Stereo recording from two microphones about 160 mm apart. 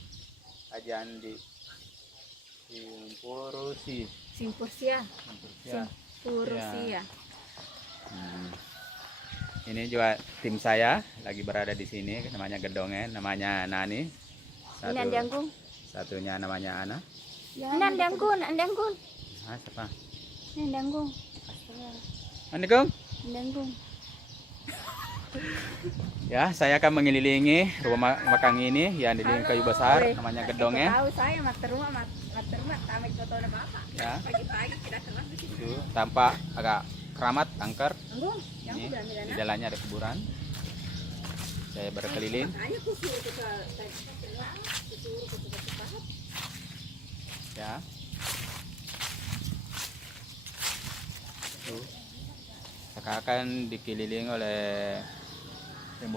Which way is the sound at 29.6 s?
15° right (ahead or behind).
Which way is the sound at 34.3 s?
70° right (ahead or behind).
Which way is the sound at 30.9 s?
70° right (ahead or behind).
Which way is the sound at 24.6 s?
10° left (ahead or behind).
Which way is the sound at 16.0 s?
20° left (ahead or behind).